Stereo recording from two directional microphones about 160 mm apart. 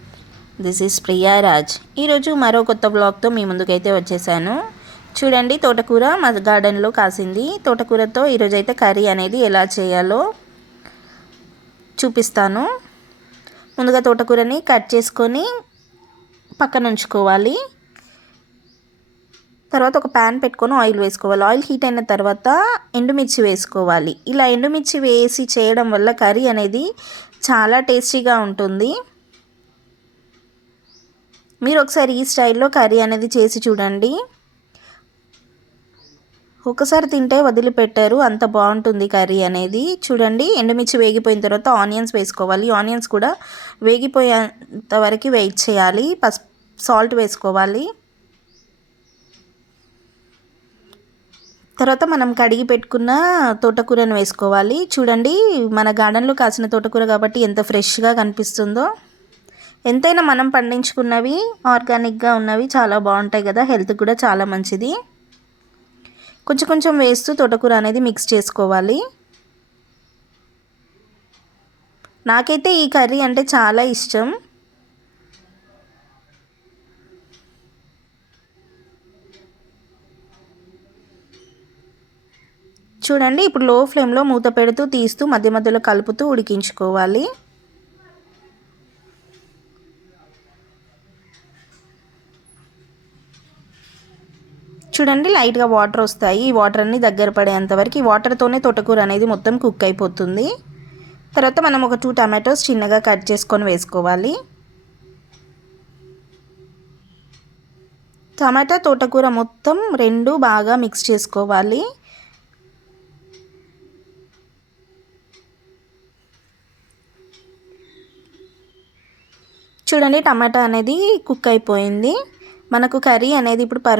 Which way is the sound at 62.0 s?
25° right (ahead or behind).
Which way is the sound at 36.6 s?
20° right (ahead or behind).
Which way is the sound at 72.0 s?
25° right (ahead or behind).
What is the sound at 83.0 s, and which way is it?
A woman's voice, 20° right (ahead or behind).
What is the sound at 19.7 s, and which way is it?
A woman's voice, 15° right (ahead or behind).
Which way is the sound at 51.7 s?
25° right (ahead or behind).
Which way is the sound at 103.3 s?
20° right (ahead or behind).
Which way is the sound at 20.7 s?
20° right (ahead or behind).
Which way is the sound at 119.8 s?
20° right (ahead or behind).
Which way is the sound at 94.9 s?
25° right (ahead or behind).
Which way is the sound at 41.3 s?
20° right (ahead or behind).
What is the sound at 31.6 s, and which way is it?
A woman's voice, 20° right (ahead or behind).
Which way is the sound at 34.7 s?
20° right (ahead or behind).